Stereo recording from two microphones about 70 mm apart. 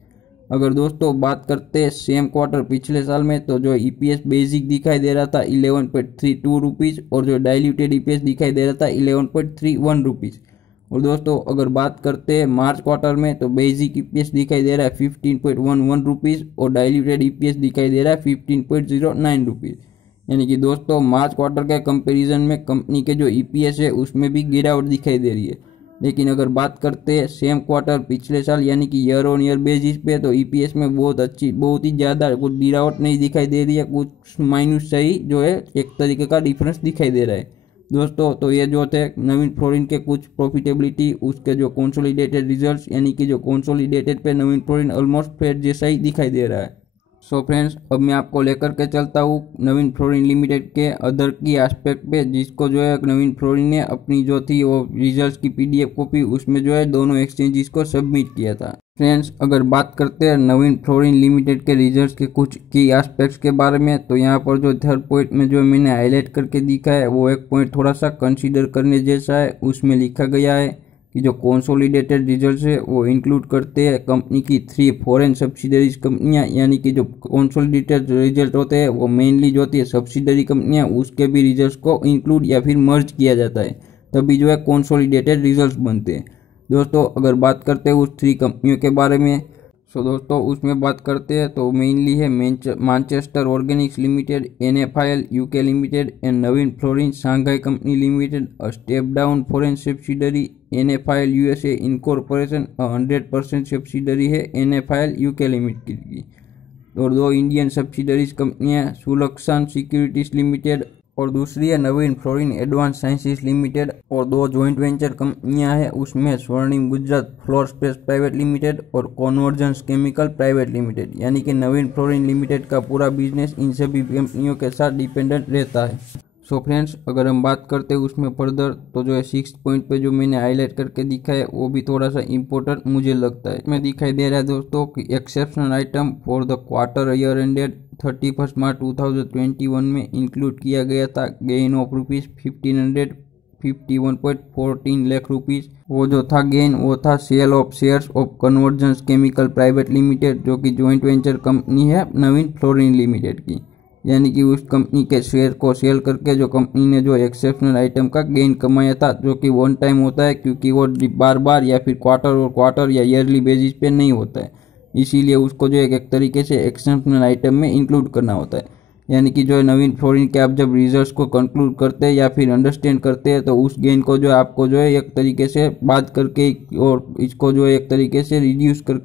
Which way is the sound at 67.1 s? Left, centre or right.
Left.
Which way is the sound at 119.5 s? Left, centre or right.
Left.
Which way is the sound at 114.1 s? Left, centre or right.
Left.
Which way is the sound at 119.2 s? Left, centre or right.
Left.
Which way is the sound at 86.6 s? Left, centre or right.
Left.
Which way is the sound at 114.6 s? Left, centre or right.
Left.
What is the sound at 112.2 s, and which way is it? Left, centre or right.
A man's voice, left.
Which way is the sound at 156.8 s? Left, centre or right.
Left.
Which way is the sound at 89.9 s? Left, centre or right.
Left.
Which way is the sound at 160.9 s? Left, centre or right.
Left.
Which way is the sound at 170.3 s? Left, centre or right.
Left.